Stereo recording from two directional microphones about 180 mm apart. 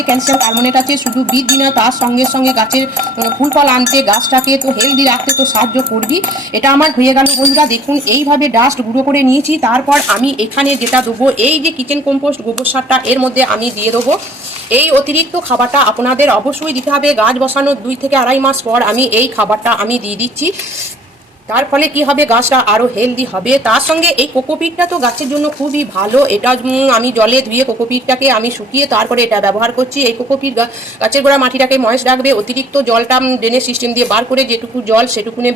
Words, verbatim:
Calcium carbonate আছে, শুধু বৃদ্ধি না তার সঙ্গে সঙ্গে গাছের ফুল ফল আনতে, গাছটাকে তো হেলদি রাখতে তো সাহায্য করবি। এটা আমার হয়ে গেল বন্ধুরা। দেখুন এইভাবে ডাস্ট গুঁড়ো করে নিয়েছি। তারপর আমি এখানে যেটা দেবো, এই যে কিচেন কম্পোস্ট গোবর সারটা এর মধ্যে আমি দিয়ে দেবো। এই অতিরিক্ত খাবারটা আপনাদের অবশ্যই দিতে হবে। গাছ বসানোর দুই থেকে আড়াই মাস পর আমি এই খাবারটা আমি দিয়ে দিচ্ছি। তার ফলে কি হবে, গাছটা আরও হেলদি হবে। তার সঙ্গে এই কোকোপিটটা তো গাছের জন্য খুবই ভালো। এটা আমি জলে ধুয়ে কোকোপিটটাকে আমি শুকিয়ে তারপরে এটা ব্যবহার করছি। এই কোকোপিট গাছের গোড়া মাটিটাকে ময়েস্ট রাখবে। অতিরিক্ত জলটা ড্রেনেজ সিস্টেম দিয়ে বার করে যেটুকু জল সেটুকুনে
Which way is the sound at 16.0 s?
10° right (ahead or behind).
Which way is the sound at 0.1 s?
15° right (ahead or behind).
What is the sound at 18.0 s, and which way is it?
A woman's voice, 10° right (ahead or behind).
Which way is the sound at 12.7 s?
5° right (ahead or behind).